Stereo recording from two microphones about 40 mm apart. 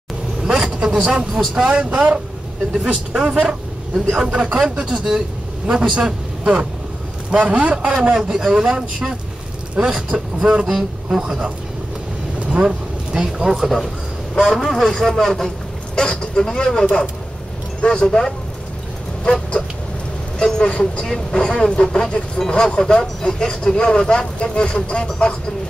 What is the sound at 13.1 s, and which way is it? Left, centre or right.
Speech, centre.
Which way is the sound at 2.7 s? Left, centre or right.
Right.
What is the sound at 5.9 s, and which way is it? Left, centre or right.
Speech, right.